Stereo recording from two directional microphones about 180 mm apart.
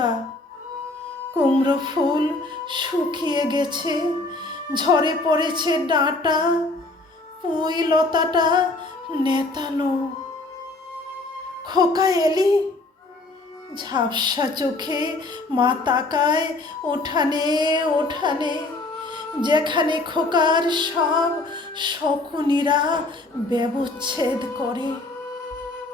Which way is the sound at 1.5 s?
25° right (ahead or behind).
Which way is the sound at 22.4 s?
25° right (ahead or behind).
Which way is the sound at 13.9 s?
25° right (ahead or behind).